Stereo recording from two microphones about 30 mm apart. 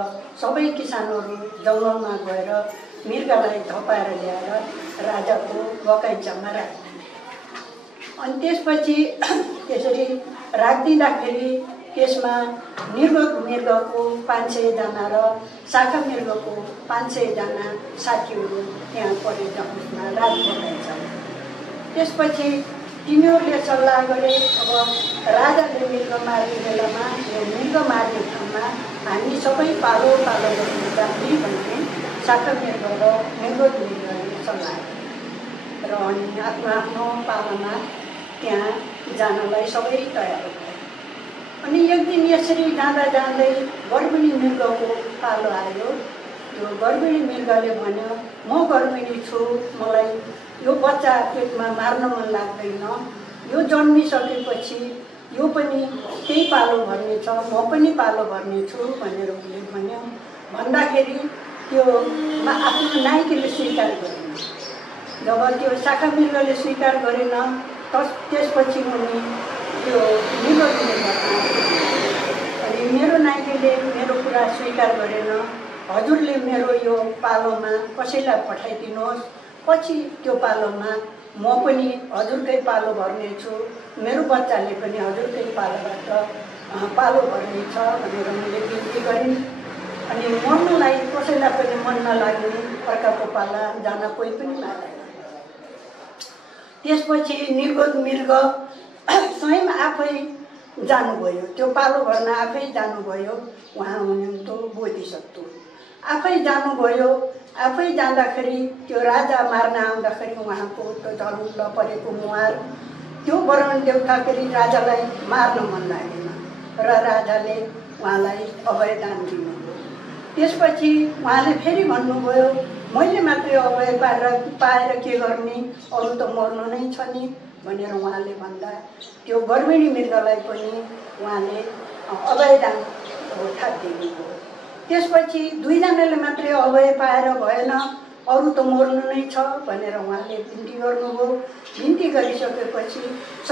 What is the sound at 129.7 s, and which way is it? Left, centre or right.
A woman's voice, centre.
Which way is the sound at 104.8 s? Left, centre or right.
Right.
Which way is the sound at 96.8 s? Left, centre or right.
Right.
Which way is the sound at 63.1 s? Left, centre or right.
Centre.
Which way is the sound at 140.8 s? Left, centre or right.
Right.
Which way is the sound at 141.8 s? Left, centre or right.
Right.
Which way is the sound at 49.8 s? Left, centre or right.
Right.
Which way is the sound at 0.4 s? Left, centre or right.
Right.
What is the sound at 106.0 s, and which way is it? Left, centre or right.
A woman's voice, right.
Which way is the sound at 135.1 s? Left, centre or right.
Right.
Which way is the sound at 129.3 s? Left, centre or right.
Right.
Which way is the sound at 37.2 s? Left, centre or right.
Right.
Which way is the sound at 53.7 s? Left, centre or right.
Right.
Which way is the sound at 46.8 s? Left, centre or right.
Centre.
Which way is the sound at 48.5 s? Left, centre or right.
Right.